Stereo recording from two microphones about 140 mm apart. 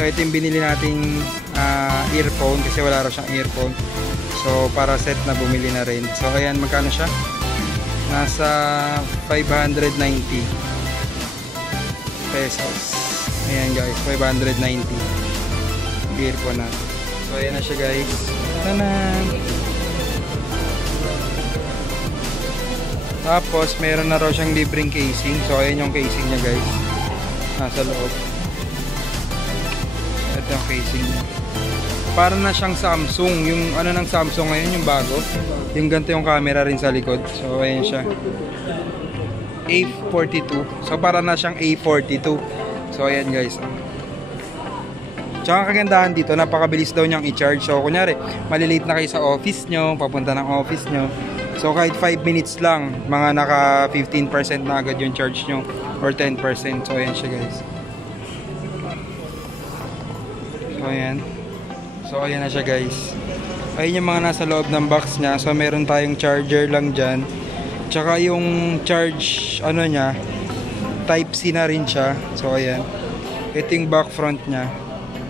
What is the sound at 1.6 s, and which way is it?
Music, centre (ahead or behind).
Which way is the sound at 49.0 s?
Centre (ahead or behind).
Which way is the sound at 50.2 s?
20° right (ahead or behind).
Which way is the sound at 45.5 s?
20° right (ahead or behind).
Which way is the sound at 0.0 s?
5° right (ahead or behind).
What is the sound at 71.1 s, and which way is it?
A man's voice, 15° right (ahead or behind).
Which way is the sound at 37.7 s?
10° right (ahead or behind).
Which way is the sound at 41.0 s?
10° right (ahead or behind).